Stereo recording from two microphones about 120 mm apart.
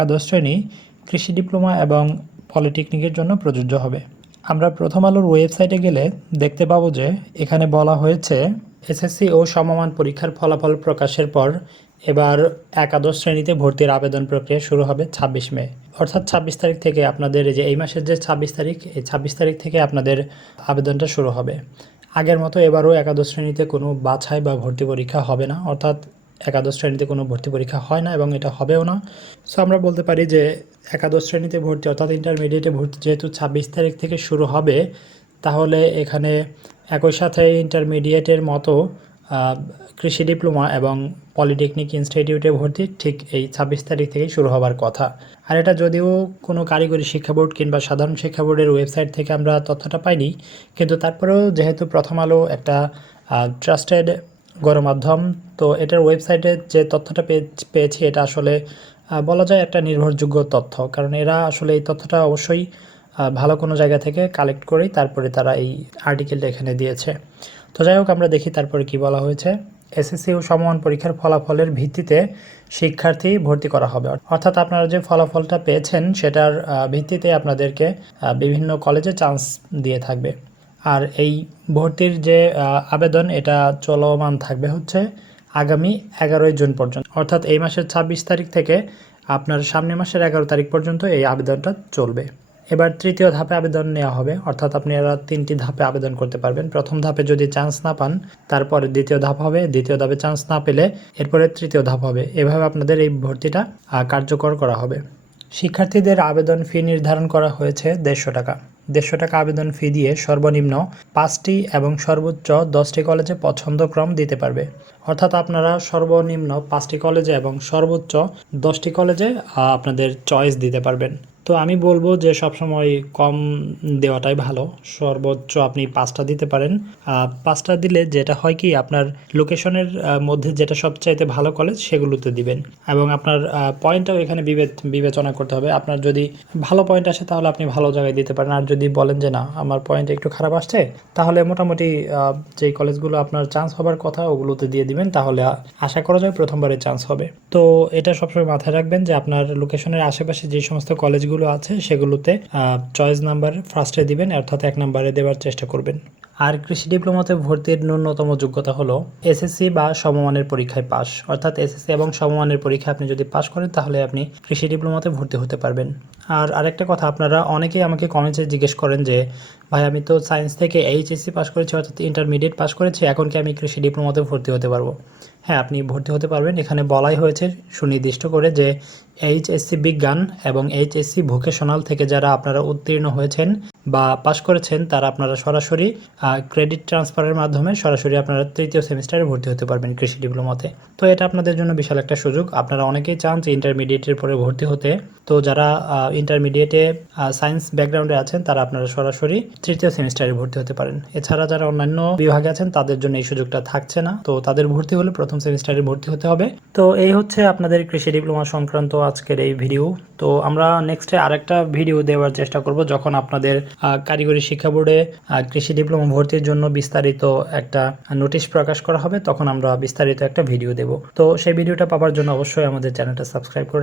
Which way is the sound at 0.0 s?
40° right (ahead or behind).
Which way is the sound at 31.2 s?
50° right (ahead or behind).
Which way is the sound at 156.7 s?
40° right (ahead or behind).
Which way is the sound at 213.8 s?
50° right (ahead or behind).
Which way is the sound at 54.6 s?
35° right (ahead or behind).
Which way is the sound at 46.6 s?
65° right (ahead or behind).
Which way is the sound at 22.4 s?
45° right (ahead or behind).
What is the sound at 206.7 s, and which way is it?
Speech, 25° right (ahead or behind).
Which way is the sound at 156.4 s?
40° right (ahead or behind).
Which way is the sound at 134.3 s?
75° right (ahead or behind).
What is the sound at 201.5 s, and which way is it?
Speech, 40° right (ahead or behind).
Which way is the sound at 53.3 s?
45° right (ahead or behind).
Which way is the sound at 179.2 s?
35° right (ahead or behind).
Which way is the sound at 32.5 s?
45° right (ahead or behind).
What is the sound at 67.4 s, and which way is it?
A man's voice, 35° right (ahead or behind).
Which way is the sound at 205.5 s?
45° right (ahead or behind).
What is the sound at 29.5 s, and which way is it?
A man's voice, 80° right.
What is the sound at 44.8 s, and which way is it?
A man's voice, 45° right (ahead or behind).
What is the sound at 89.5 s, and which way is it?
Speech, 35° right (ahead or behind).